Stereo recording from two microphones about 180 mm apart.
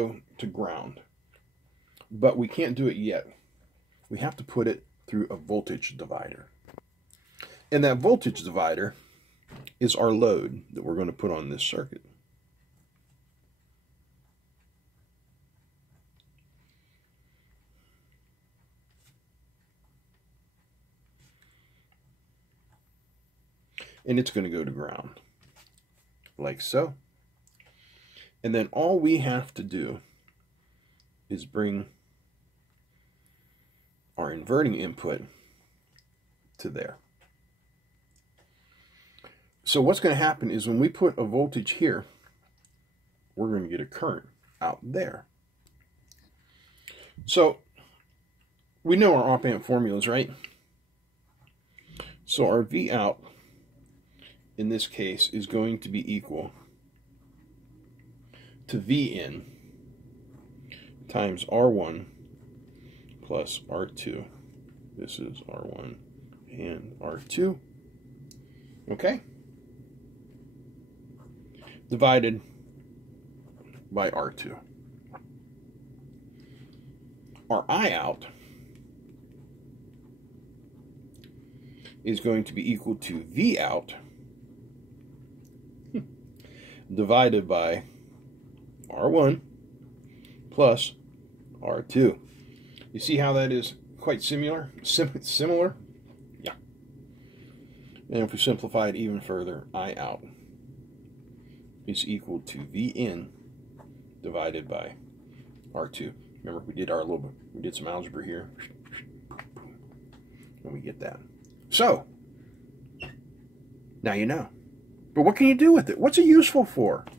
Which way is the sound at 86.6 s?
35° right (ahead or behind).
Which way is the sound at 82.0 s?
35° right (ahead or behind).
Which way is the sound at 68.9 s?
45° right (ahead or behind).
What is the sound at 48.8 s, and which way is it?
Speech, 35° right (ahead or behind).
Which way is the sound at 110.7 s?
20° right (ahead or behind).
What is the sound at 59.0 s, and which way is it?
Speech, 35° right (ahead or behind).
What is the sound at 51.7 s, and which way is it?
Speech, 35° right (ahead or behind).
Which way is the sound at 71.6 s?
40° right (ahead or behind).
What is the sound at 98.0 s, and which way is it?
Speech, 30° right (ahead or behind).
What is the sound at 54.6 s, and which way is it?
Speech, 35° right (ahead or behind).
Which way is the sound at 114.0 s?
5° right (ahead or behind).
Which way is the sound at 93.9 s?
40° right (ahead or behind).